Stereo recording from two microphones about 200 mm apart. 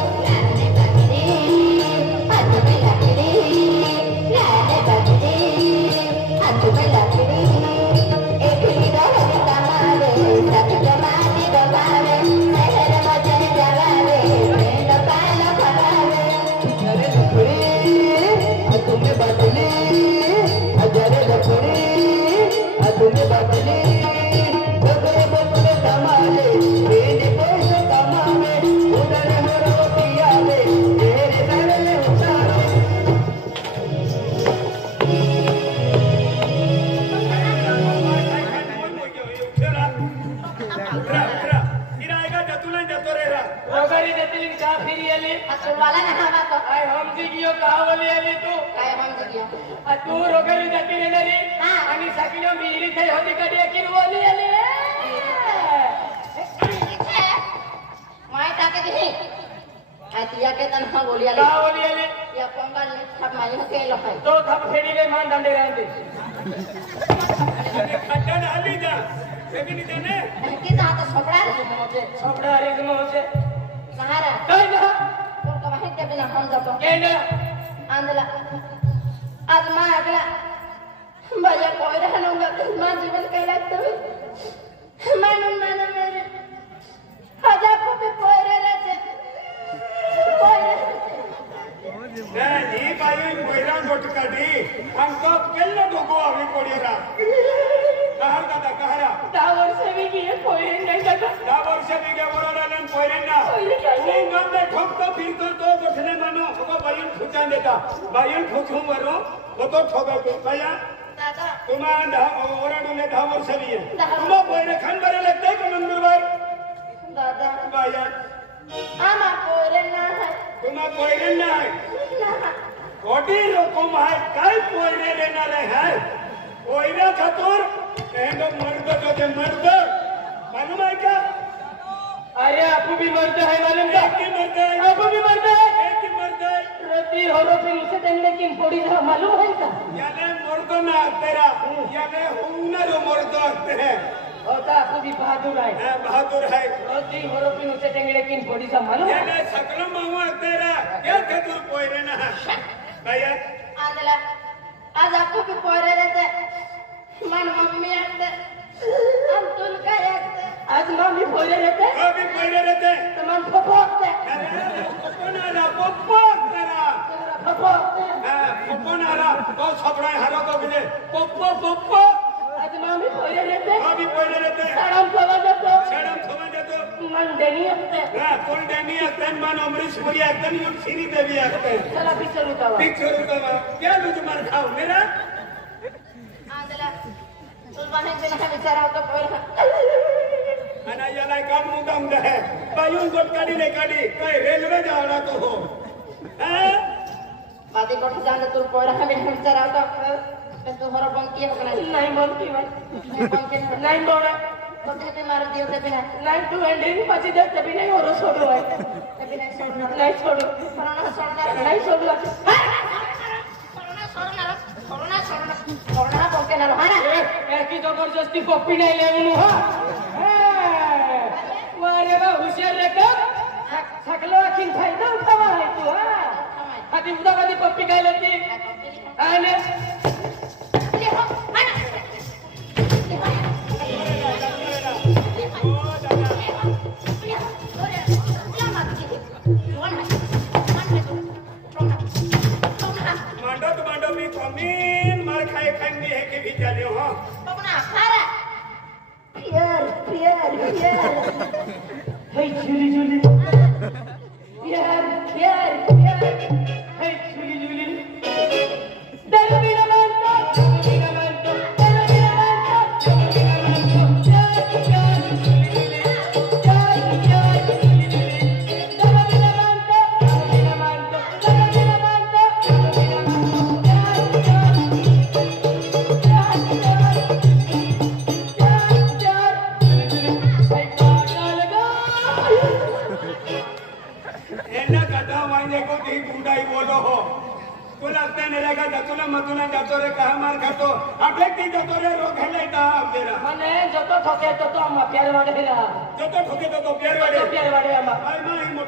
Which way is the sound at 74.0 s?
30° right (ahead or behind).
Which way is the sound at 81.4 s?
35° right (ahead or behind).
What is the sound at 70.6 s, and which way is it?
A woman's voice, 35° right (ahead or behind).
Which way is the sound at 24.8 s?
40° right (ahead or behind).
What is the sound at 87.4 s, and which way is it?
Wind instrument, 30° right (ahead or behind).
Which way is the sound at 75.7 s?
30° right (ahead or behind).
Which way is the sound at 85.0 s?
40° right (ahead or behind).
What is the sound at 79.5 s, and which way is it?
A woman's voice, 35° right (ahead or behind).